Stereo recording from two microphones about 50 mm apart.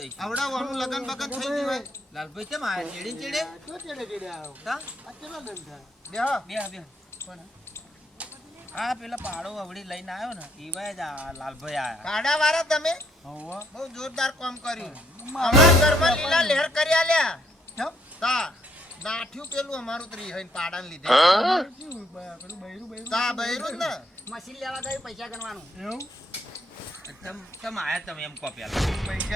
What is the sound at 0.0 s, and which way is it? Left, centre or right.
Speech, centre.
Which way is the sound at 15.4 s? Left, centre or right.
Centre.